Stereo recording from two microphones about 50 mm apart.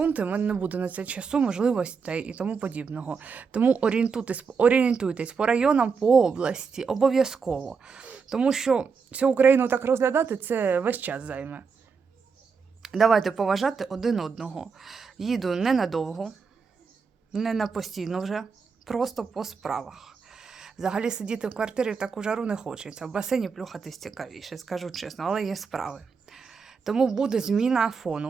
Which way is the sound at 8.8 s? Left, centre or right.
Right.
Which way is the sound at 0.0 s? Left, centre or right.
Right.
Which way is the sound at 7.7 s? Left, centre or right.
Centre.